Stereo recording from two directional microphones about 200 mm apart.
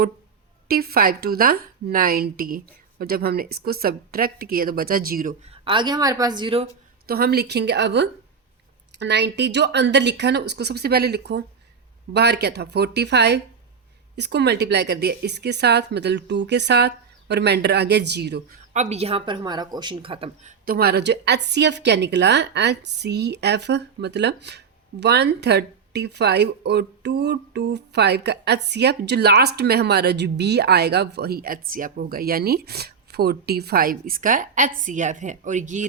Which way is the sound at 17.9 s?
55° right (ahead or behind).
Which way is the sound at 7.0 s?
50° right (ahead or behind).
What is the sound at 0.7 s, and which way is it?
Speech, 50° right (ahead or behind).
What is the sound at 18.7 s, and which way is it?
Speech, 35° right (ahead or behind).